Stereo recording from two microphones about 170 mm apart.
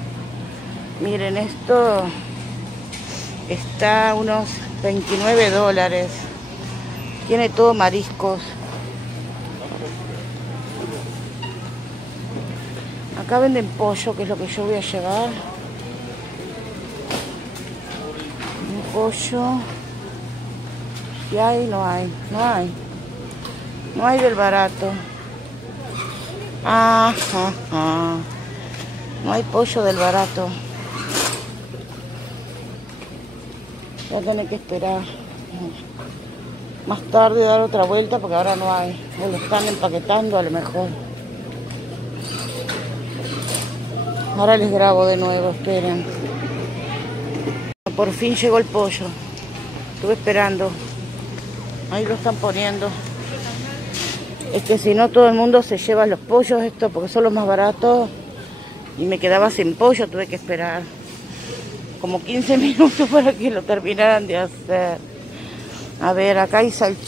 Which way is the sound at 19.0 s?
15° right (ahead or behind).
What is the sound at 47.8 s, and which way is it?
Speech, 10° right (ahead or behind).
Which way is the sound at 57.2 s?
20° right (ahead or behind).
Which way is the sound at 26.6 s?
Centre (ahead or behind).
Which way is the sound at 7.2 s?
5° right (ahead or behind).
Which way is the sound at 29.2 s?
10° right (ahead or behind).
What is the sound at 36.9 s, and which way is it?
Speech, 30° right (ahead or behind).